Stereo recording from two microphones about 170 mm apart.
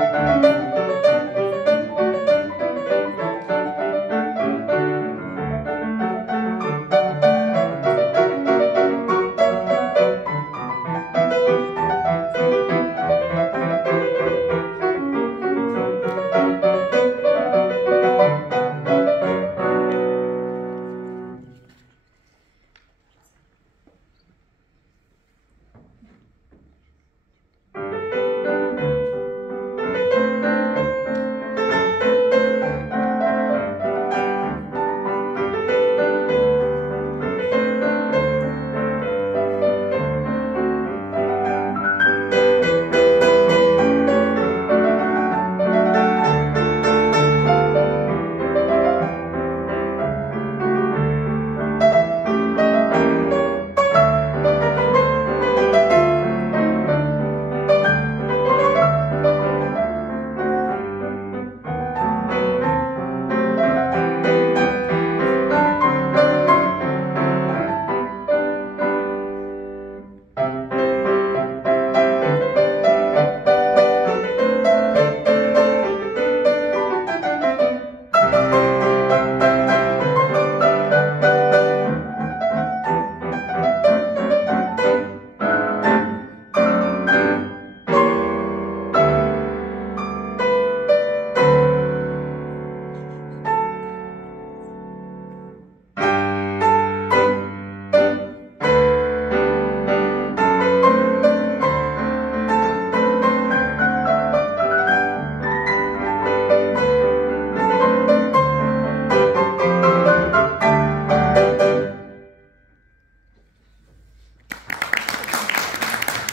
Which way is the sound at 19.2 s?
10° left (ahead or behind).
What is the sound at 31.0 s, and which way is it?
Music, 15° left (ahead or behind).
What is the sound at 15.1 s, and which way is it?
Music, 10° left (ahead or behind).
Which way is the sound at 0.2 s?
15° left (ahead or behind).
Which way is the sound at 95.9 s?
15° left (ahead or behind).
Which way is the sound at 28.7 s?
10° left (ahead or behind).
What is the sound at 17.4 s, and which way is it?
Music, 10° left (ahead or behind).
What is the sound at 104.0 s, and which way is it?
Music, 10° left (ahead or behind).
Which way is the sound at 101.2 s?
20° left (ahead or behind).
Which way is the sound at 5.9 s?
10° left (ahead or behind).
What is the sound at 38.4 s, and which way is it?
Music, 10° left (ahead or behind).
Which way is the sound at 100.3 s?
10° left (ahead or behind).